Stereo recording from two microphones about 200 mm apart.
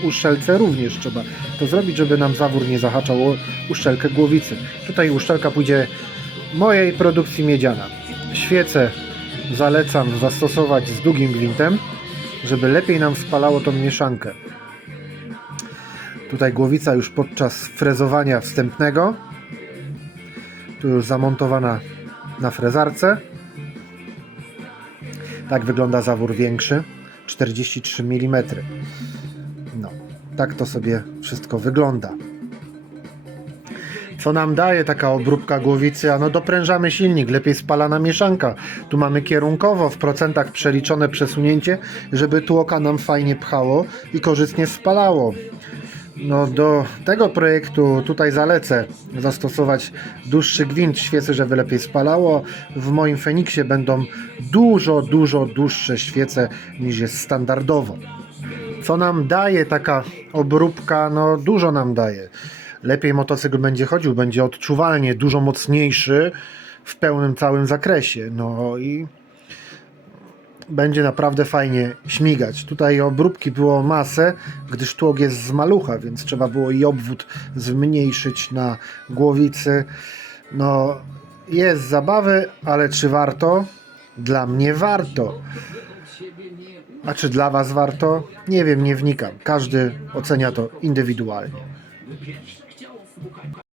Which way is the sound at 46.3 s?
10° right (ahead or behind).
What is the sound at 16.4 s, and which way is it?
Speech, 10° right (ahead or behind).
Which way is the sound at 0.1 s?
10° right (ahead or behind).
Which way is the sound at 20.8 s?
10° right (ahead or behind).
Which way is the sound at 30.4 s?
15° right (ahead or behind).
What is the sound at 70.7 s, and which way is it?
Speech, 10° right (ahead or behind).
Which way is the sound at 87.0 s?
10° right (ahead or behind).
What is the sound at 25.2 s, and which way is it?
Speech, 10° right (ahead or behind).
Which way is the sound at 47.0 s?
10° right (ahead or behind).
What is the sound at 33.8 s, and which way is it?
Speech, 10° right (ahead or behind).